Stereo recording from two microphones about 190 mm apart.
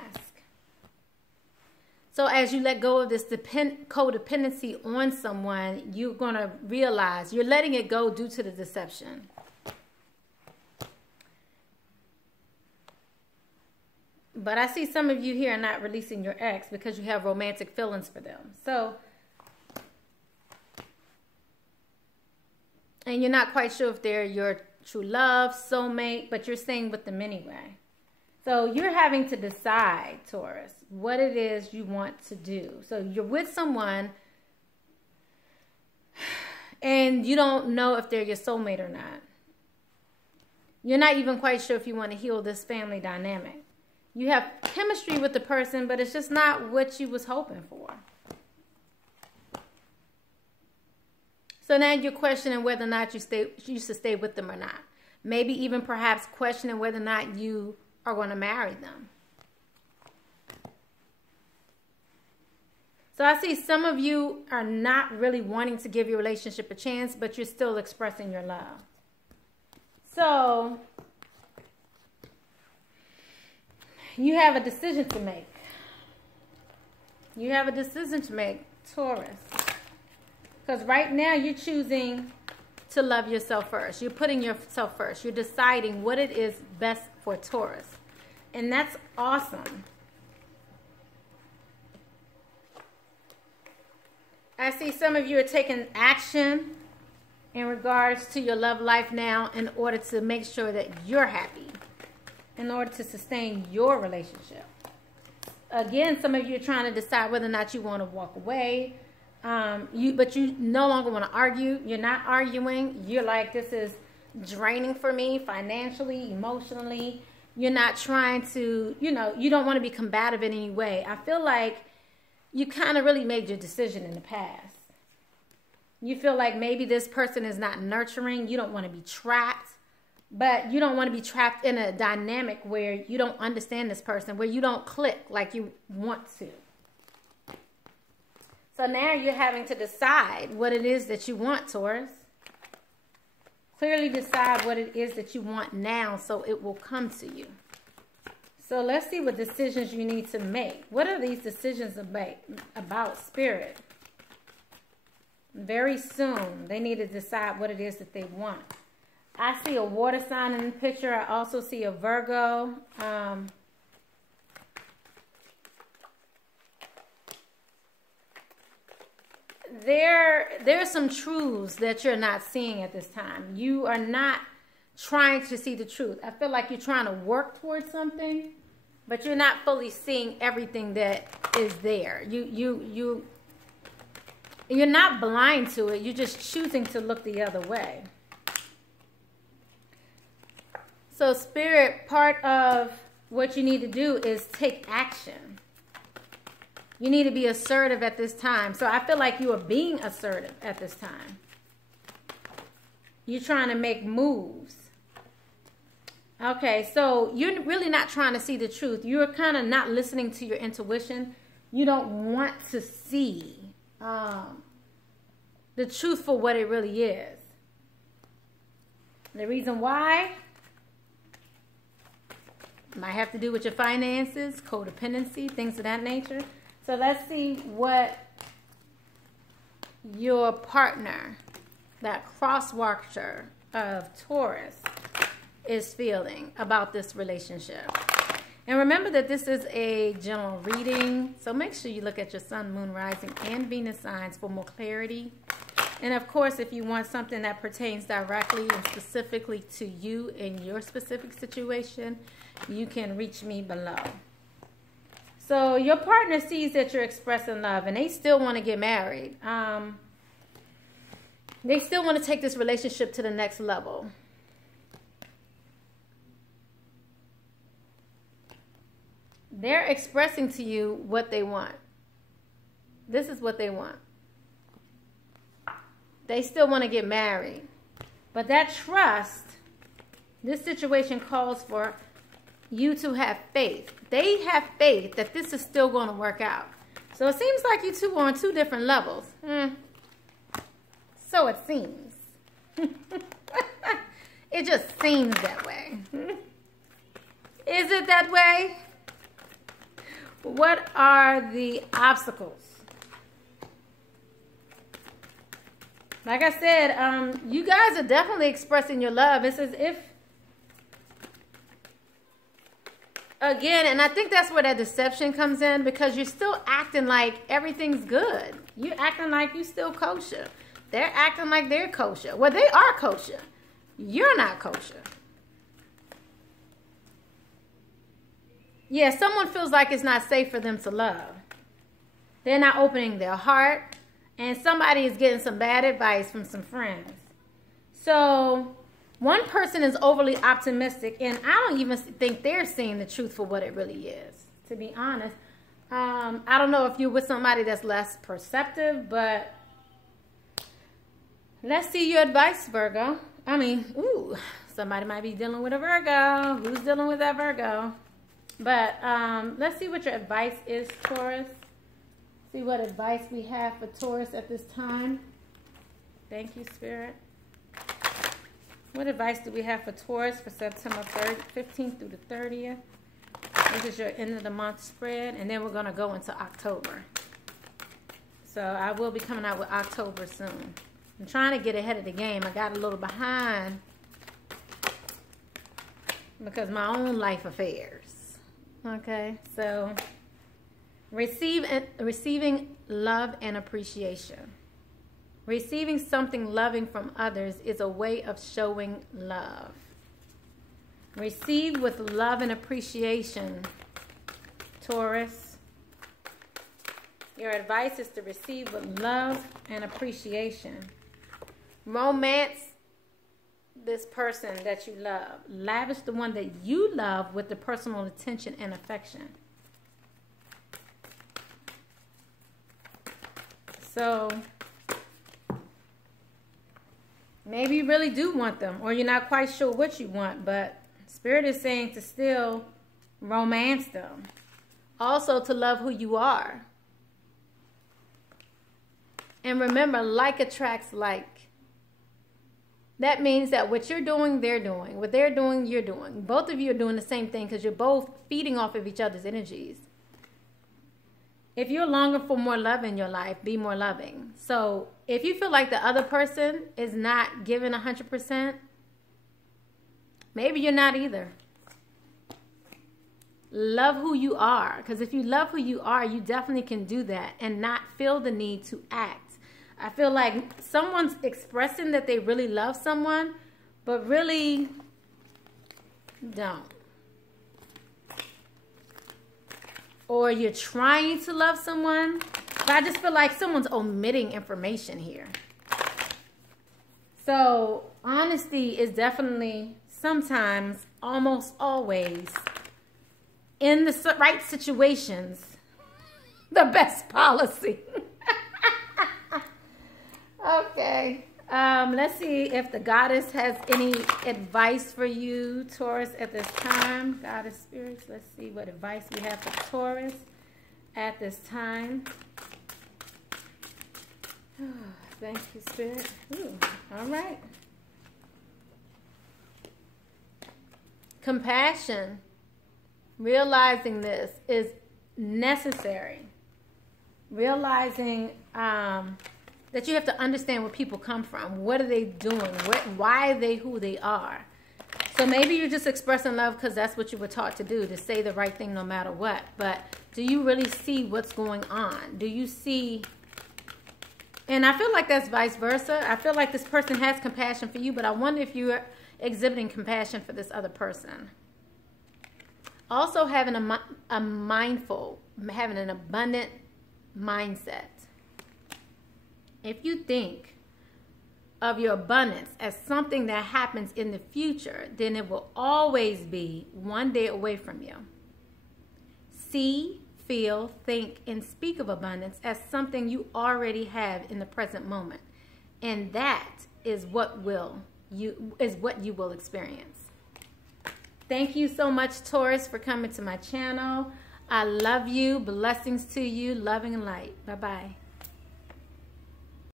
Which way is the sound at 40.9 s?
Centre (ahead or behind).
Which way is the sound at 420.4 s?
10° right (ahead or behind).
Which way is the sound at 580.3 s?
10° right (ahead or behind).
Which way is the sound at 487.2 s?
5° right (ahead or behind).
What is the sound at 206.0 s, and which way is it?
A woman's voice, centre (ahead or behind).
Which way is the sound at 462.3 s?
25° right (ahead or behind).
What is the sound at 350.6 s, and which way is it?
Finger snapping, 10° right (ahead or behind).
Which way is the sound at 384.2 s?
5° right (ahead or behind).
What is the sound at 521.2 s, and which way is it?
Speech, 5° left (ahead or behind).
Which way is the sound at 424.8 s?
10° right (ahead or behind).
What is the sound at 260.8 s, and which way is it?
A woman's voice, 10° right (ahead or behind).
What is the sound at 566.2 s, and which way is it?
A woman's voice, centre (ahead or behind).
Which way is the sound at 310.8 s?
10° right (ahead or behind).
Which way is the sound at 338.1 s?
5° right (ahead or behind).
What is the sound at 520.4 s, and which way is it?
Music, 10° right (ahead or behind).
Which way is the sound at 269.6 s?
10° right (ahead or behind).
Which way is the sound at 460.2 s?
Centre (ahead or behind).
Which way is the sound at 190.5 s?
15° right (ahead or behind).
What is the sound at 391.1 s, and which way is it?
A woman's voice, centre (ahead or behind).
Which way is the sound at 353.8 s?
Centre (ahead or behind).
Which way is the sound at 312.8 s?
5° right (ahead or behind).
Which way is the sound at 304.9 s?
10° right (ahead or behind).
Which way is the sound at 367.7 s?
5° right (ahead or behind).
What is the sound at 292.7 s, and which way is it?
Giggle, 5° right (ahead or behind).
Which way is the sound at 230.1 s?
5° right (ahead or behind).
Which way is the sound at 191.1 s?
Centre (ahead or behind).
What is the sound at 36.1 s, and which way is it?
A woman's voice, 5° right (ahead or behind).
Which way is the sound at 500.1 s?
20° right (ahead or behind).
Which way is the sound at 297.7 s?
Centre (ahead or behind).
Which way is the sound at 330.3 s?
5° left (ahead or behind).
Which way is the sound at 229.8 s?
20° right (ahead or behind).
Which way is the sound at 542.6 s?
Centre (ahead or behind).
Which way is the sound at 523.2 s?
5° left (ahead or behind).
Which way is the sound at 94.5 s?
Centre (ahead or behind).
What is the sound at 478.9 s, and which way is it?
Speech, 15° right (ahead or behind).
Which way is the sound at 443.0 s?
5° left (ahead or behind).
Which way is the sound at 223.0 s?
5° left (ahead or behind).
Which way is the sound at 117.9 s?
Centre (ahead or behind).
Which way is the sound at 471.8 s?
Centre (ahead or behind).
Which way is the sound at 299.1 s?
10° right (ahead or behind).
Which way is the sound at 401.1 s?
5° right (ahead or behind).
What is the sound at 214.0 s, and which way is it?
Speech, 15° right (ahead or behind).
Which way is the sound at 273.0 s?
10° left (ahead or behind).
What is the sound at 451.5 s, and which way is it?
A woman's voice, centre (ahead or behind).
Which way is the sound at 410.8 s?
10° right (ahead or behind).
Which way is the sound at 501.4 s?
5° right (ahead or behind).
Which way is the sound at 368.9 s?
Centre (ahead or behind).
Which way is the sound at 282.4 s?
5° right (ahead or behind).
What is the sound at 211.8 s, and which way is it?
A woman's voice, 20° right (ahead or behind).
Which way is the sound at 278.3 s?
5° right (ahead or behind).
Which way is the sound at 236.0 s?
Centre (ahead or behind).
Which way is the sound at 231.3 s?
15° right (ahead or behind).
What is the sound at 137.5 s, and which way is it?
Walk, 20° right (ahead or behind).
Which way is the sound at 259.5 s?
5° right (ahead or behind).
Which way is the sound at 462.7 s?
10° right (ahead or behind).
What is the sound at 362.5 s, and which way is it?
A woman's voice, 20° right (ahead or behind).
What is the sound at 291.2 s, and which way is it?
A woman's voice, 5° left (ahead or behind).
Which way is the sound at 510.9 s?
Centre (ahead or behind).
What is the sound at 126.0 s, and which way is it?
A woman's voice, 5° right (ahead or behind).